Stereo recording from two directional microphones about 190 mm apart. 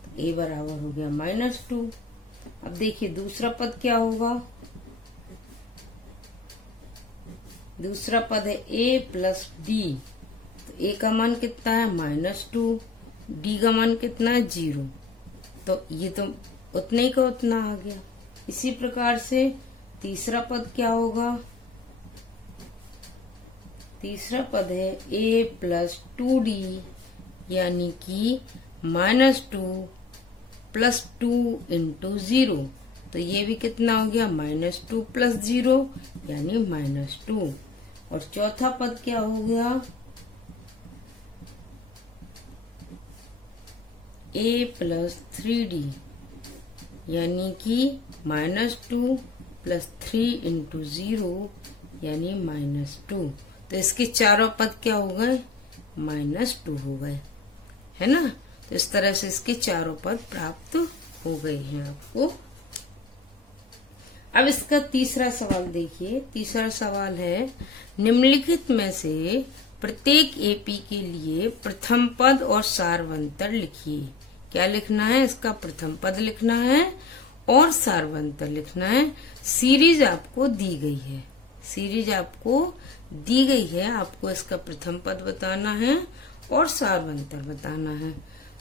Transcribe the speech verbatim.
ए बराबर हो गया माइनस टू। अब देखिए दूसरा पद क्या होगा, दूसरा पद है ए प्लस डी। तो ए का मान कितना है माइनस टू, डी का मान कितना है जीरो। तो ये तो उतने का उतना आ गया। इसी प्रकार से तीसरा पद क्या होगा, तीसरा पद है ए प्लस टू डी, यानी कि minus two plus two into zero. तो ये भी कितना हो गया माइनस टू प्लस जीरो यानी माइनस टू। और चौथा पद क्या हो गया, ए प्लस थ्री डी, यानी कि minus two plus three into zero यानी माइनस टू। तो इसके चारों पद क्या हो गए माइनस टू हो गए, है ना। तो इस तरह से इसके चारों पद प्राप्त हो गए हैं आपको। अब इसका तीसरा सवाल देखिए। तीसरा सवाल है निम्नलिखित में से प्रत्येक एपी के लिए प्रथम पद और सारवंतर लिखिए। क्या लिखना है, इसका प्रथम पद लिखना है और सारवंतर लिखना है। सीरीज आपको दी गई है, सीरीज आपको दी गई है, आपको इसका प्रथम पद बताना है और सारवंतर बताना है।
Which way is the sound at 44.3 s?
55° left (ahead or behind).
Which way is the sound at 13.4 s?
55° left (ahead or behind).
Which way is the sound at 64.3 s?
50° left (ahead or behind).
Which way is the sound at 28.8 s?
60° left (ahead or behind).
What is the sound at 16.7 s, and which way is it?
Speech, 55° left (ahead or behind).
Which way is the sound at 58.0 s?
60° left (ahead or behind).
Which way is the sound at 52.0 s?
55° left (ahead or behind).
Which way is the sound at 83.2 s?
60° left (ahead or behind).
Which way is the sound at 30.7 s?
55° left (ahead or behind).